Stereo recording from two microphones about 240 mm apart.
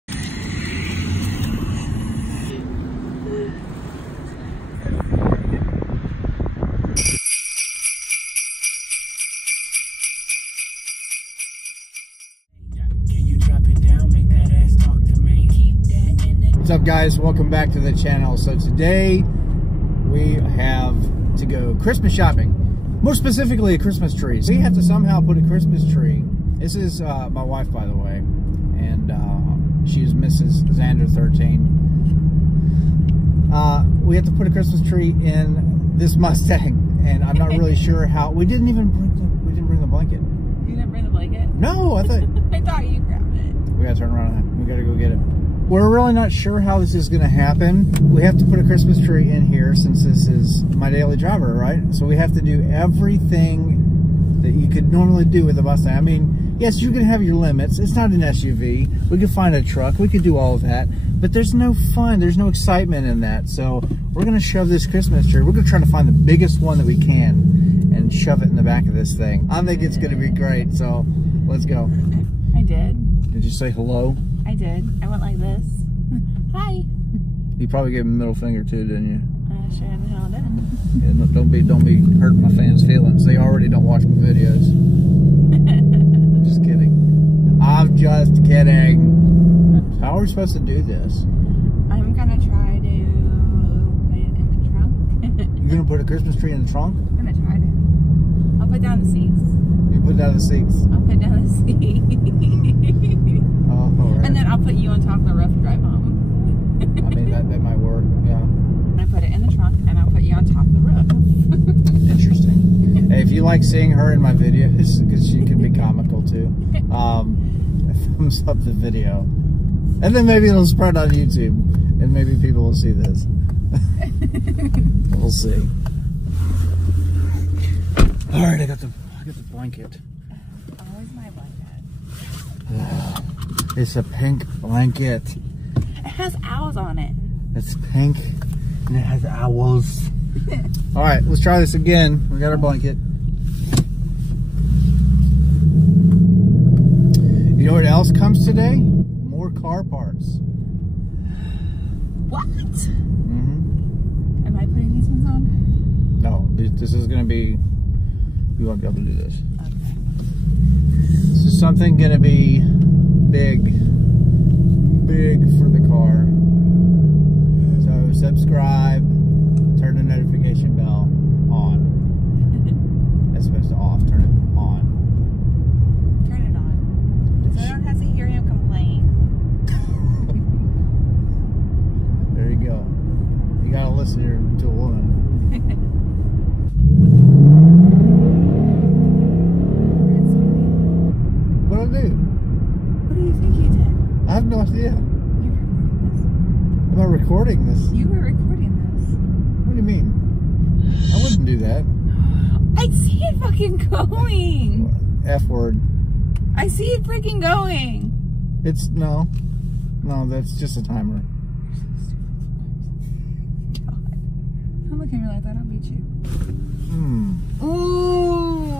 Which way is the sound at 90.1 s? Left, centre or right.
Centre.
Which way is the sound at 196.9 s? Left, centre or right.
Centre.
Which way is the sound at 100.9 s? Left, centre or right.
Centre.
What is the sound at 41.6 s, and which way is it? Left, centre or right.
Speech, centre.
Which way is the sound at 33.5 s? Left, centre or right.
Centre.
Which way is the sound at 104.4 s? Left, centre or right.
Centre.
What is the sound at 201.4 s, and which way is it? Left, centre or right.
Speech, centre.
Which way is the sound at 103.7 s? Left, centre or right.
Centre.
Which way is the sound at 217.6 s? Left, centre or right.
Centre.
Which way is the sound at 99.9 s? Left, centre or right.
Centre.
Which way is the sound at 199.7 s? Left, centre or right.
Centre.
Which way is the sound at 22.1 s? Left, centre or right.
Centre.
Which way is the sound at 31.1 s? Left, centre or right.
Centre.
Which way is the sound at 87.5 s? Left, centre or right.
Centre.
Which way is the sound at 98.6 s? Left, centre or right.
Centre.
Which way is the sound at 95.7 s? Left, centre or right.
Centre.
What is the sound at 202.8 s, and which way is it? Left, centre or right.
Speech, centre.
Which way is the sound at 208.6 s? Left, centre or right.
Centre.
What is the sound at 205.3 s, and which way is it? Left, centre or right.
Speech, centre.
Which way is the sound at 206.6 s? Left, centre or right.
Centre.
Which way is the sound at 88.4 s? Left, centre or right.
Centre.